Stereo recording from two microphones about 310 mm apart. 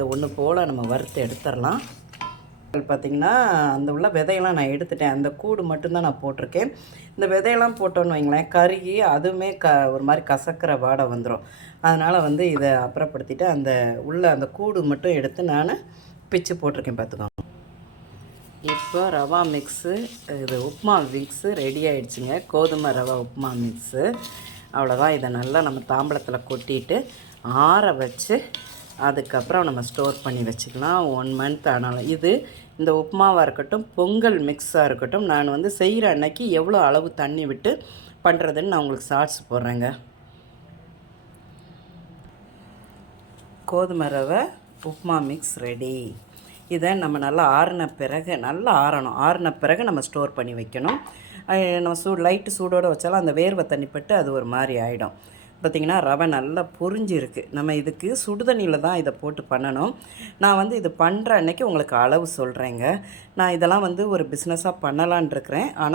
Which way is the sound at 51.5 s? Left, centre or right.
Centre.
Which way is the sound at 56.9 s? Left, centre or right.
Centre.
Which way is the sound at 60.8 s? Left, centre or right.
Right.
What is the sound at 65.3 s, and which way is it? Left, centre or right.
Speech, centre.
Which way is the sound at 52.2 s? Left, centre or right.
Centre.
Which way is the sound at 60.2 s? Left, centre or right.
Centre.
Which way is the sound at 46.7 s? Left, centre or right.
Right.